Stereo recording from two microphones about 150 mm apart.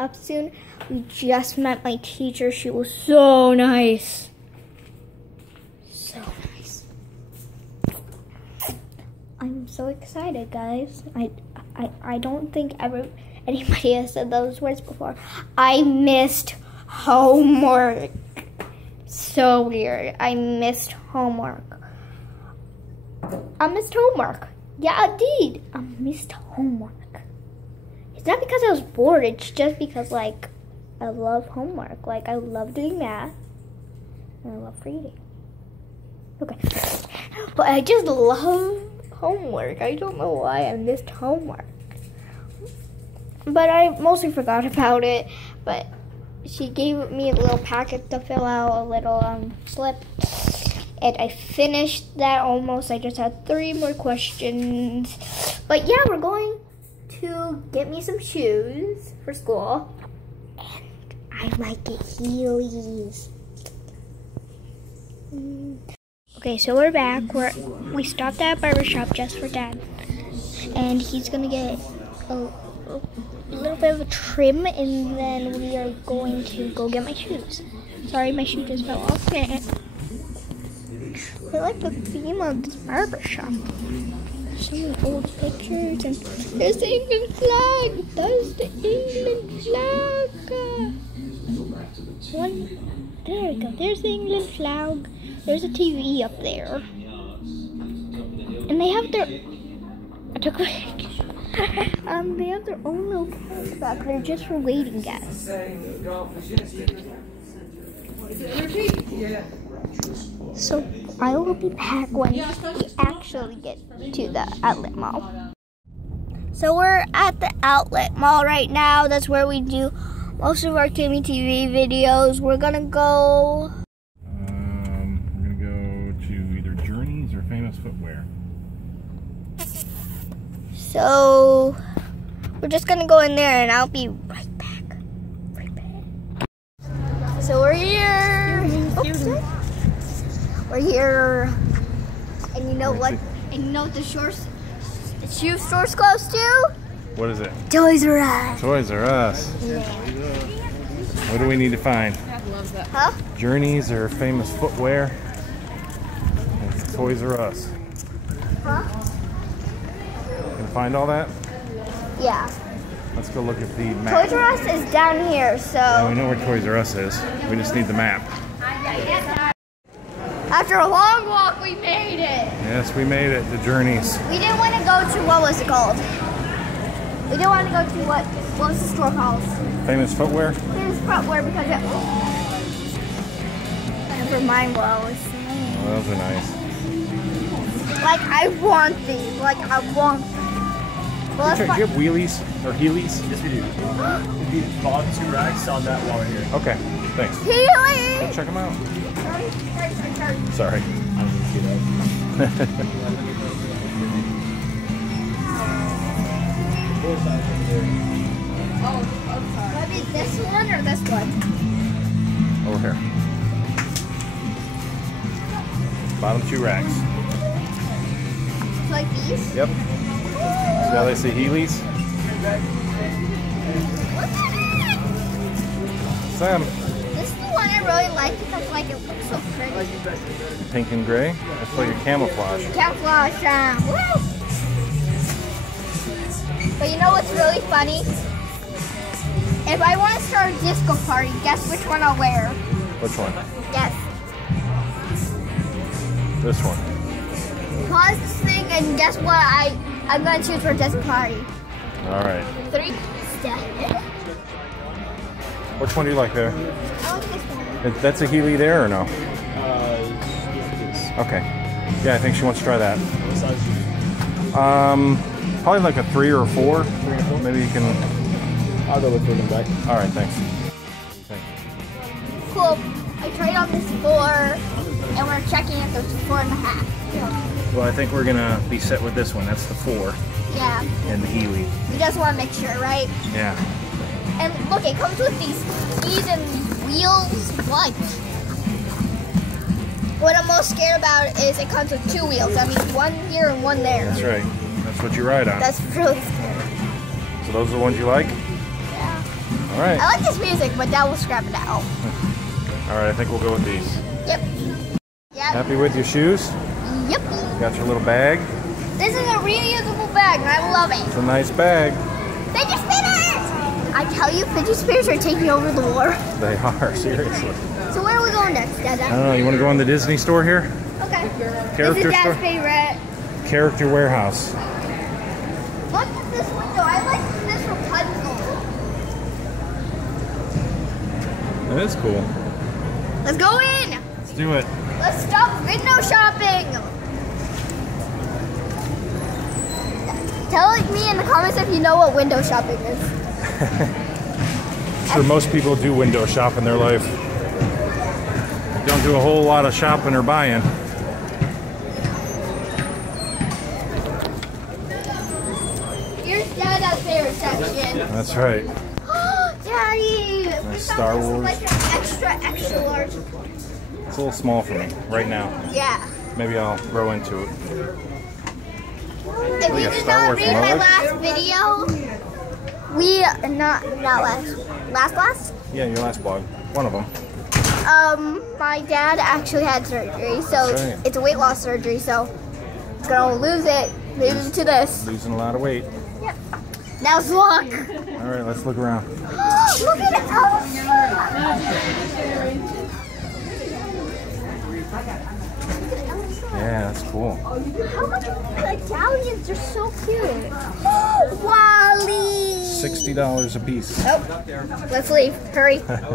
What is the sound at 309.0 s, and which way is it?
Vehicle, centre (ahead or behind).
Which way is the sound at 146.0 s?
5° right (ahead or behind).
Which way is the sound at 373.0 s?
Centre (ahead or behind).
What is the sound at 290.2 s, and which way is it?
Speech, 35° left (ahead or behind).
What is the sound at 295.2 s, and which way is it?
Speech, 15° right (ahead or behind).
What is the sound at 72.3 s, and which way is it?
Music, 10° right (ahead or behind).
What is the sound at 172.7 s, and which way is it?
Speech, 15° right (ahead or behind).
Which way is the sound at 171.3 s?
30° left (ahead or behind).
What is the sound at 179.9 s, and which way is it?
Speech, 10° right (ahead or behind).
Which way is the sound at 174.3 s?
25° left (ahead or behind).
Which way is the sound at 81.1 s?
5° left (ahead or behind).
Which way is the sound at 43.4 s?
10° right (ahead or behind).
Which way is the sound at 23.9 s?
5° right (ahead or behind).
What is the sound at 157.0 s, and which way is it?
Speech, 15° right (ahead or behind).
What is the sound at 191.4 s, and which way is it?
Speech, 5° right (ahead or behind).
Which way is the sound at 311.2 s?
10° right (ahead or behind).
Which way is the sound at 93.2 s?
25° right (ahead or behind).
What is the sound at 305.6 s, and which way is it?
Speech, 15° right (ahead or behind).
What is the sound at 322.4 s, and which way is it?
A child's voice, 55° right (ahead or behind).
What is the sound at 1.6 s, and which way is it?
A woman's voice, 5° right (ahead or behind).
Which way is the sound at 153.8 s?
5° right (ahead or behind).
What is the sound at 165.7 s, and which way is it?
A child's voice, 15° left (ahead or behind).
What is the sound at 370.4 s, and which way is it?
A child's voice, 50° left (ahead or behind).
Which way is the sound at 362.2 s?
60° left (ahead or behind).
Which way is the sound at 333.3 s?
50° left (ahead or behind).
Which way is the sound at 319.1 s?
15° right (ahead or behind).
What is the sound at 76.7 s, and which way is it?
A woman's voice, 20° left (ahead or behind).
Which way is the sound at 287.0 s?
30° left (ahead or behind).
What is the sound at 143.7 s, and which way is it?
A woman's voice, 45° left (ahead or behind).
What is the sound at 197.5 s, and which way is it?
A child's voice, 15° right (ahead or behind).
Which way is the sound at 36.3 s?
5° right (ahead or behind).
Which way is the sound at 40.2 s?
10° right (ahead or behind).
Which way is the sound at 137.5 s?
5° left (ahead or behind).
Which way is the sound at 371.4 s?
30° left (ahead or behind).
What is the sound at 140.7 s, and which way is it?
Speech, 15° right (ahead or behind).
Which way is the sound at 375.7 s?
15° right (ahead or behind).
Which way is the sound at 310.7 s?
Centre (ahead or behind).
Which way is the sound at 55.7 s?
15° right (ahead or behind).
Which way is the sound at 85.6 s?
40° right (ahead or behind).